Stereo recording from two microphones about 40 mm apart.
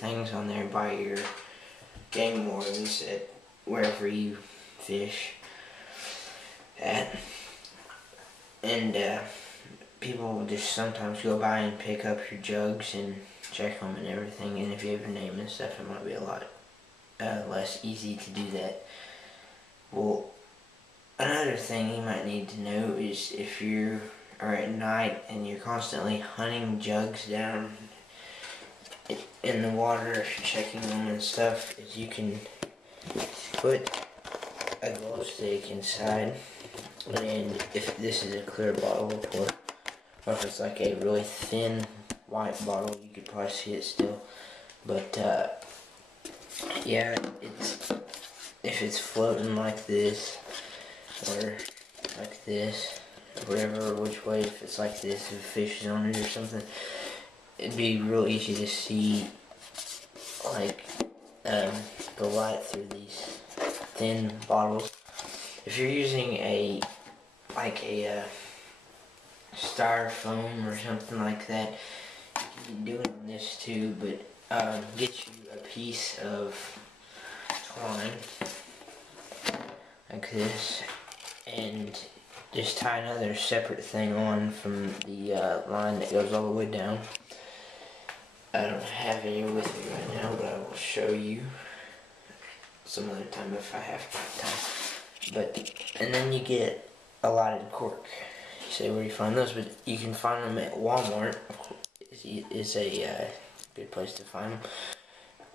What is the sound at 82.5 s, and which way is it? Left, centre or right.
Speech, centre.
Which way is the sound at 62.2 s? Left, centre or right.
Centre.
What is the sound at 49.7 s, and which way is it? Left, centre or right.
Filing, centre.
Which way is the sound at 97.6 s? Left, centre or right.
Centre.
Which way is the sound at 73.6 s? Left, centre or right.
Centre.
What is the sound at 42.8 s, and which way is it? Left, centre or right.
Speech, right.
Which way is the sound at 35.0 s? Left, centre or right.
Centre.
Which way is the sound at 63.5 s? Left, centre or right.
Centre.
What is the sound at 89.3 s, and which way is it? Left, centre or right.
Speech, centre.